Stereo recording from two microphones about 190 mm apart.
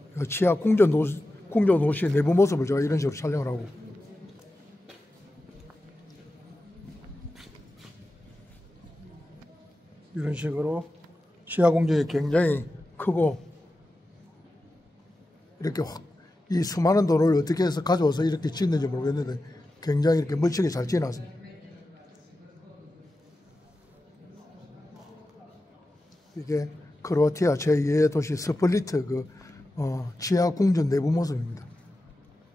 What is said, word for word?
치아 궁전도시, 궁전도시의 내부 모습을 제가 이런 식으로 촬영을 하고. 이런 식으로 치아 궁전이 굉장히 크고, 이렇게 확, 이 수많은 돈을 어떻게 해서 가져와서 이렇게 짓는지 모르겠는데 굉장히 이렇게 멋지게 잘 지어놨습니다. 이게 크로아티아 제이의 도시 스플리트 그 어, 치아 궁전 내부 모습입니다.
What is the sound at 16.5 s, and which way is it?
A man's voice, 20° left (ahead or behind).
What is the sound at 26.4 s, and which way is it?
A man's voice, 15° left (ahead or behind).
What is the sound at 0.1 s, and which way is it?
A man's voice, 15° left (ahead or behind).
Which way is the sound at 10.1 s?
5° right (ahead or behind).